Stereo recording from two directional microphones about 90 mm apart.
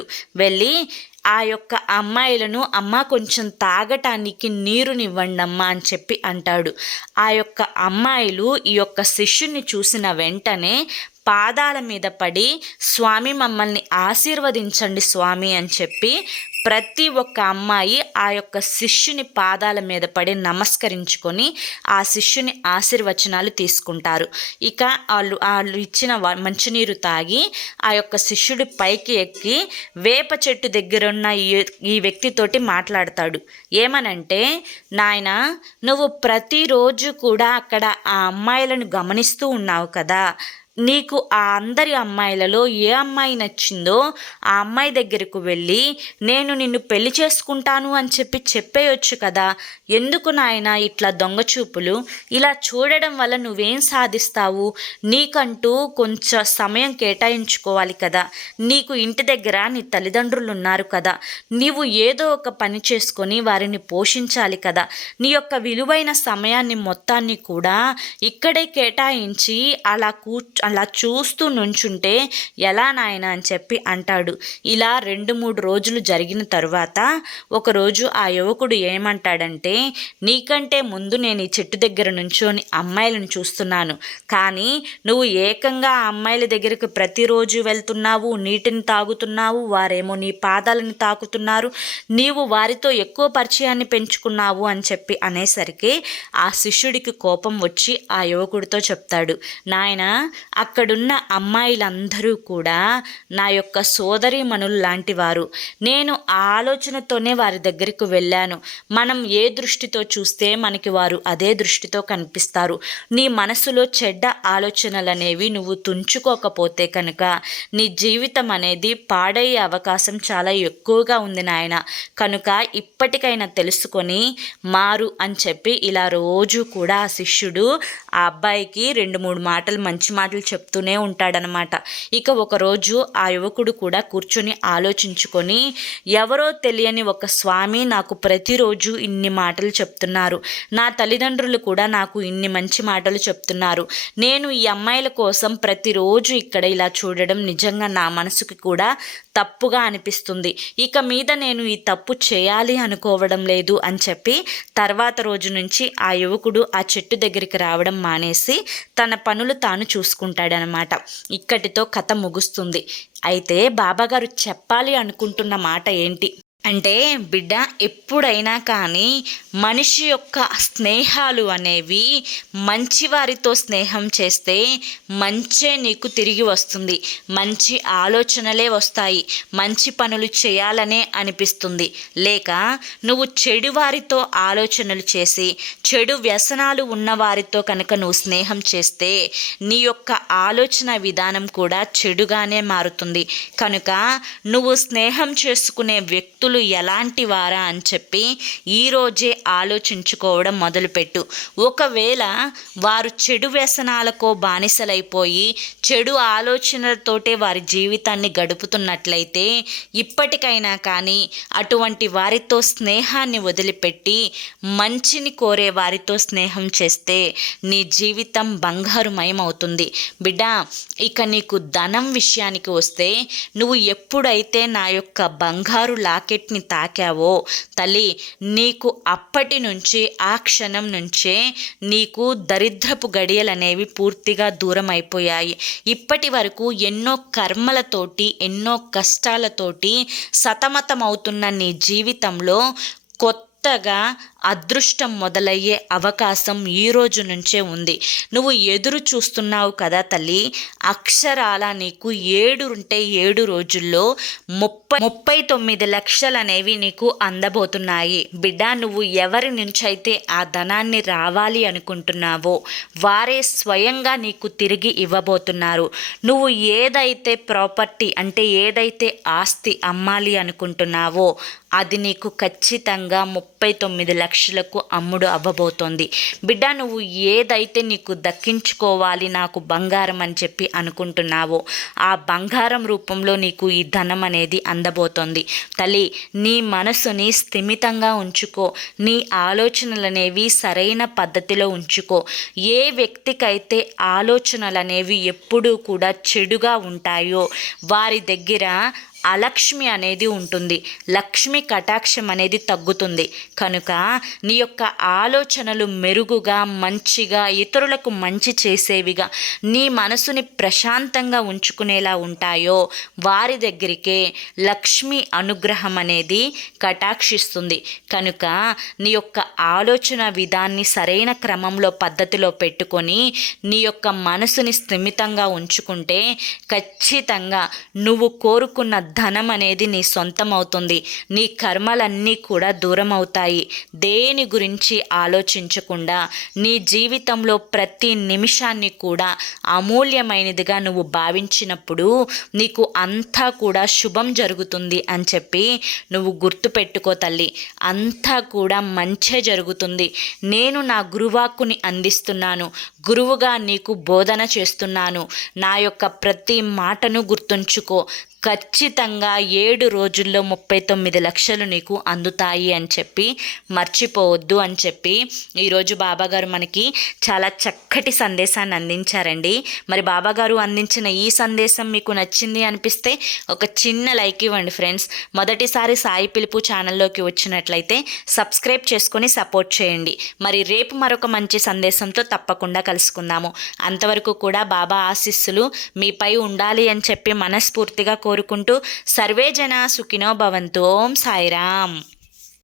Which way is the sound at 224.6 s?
40° left (ahead or behind).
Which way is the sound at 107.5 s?
20° left (ahead or behind).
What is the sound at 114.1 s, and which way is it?
Speech, 30° left (ahead or behind).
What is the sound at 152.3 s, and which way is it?
Speech, 45° left (ahead or behind).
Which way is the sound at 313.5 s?
5° left (ahead or behind).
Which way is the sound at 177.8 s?
50° left (ahead or behind).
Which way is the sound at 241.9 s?
30° left (ahead or behind).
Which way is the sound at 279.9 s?
20° left (ahead or behind).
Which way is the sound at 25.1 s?
40° left (ahead or behind).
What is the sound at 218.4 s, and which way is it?
A woman's voice, 25° left (ahead or behind).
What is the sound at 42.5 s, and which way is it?
Speech, 35° left (ahead or behind).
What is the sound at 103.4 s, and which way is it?
Speech, 45° left (ahead or behind).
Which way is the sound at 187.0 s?
25° left (ahead or behind).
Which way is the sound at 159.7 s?
20° left (ahead or behind).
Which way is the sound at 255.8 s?
25° left (ahead or behind).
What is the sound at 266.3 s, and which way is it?
Speech, 25° left (ahead or behind).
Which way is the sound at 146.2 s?
15° left (ahead or behind).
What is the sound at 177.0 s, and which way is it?
Speech, 15° left (ahead or behind).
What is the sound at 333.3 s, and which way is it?
Speech, 25° left (ahead or behind).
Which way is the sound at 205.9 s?
5° left (ahead or behind).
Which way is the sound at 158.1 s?
30° left (ahead or behind).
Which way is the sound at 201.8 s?
10° left (ahead or behind).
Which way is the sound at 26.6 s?
15° left (ahead or behind).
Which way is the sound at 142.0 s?
Centre (ahead or behind).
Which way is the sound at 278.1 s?
25° left (ahead or behind).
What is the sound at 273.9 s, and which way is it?
Speech, 25° left (ahead or behind).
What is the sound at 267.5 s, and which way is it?
Speech, 30° left (ahead or behind).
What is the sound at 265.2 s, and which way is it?
Speech, 40° left (ahead or behind).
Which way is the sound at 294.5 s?
Centre (ahead or behind).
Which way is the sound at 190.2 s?
30° left (ahead or behind).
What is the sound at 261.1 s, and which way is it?
Speech, 25° left (ahead or behind).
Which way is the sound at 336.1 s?
25° left (ahead or behind).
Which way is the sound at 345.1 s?
35° left (ahead or behind).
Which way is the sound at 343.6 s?
50° left (ahead or behind).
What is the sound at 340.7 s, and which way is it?
Speech, 45° left (ahead or behind).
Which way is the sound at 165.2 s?
50° left (ahead or behind).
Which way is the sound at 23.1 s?
50° left (ahead or behind).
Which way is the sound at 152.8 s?
35° left (ahead or behind).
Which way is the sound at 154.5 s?
5° left (ahead or behind).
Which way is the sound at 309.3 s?
15° left (ahead or behind).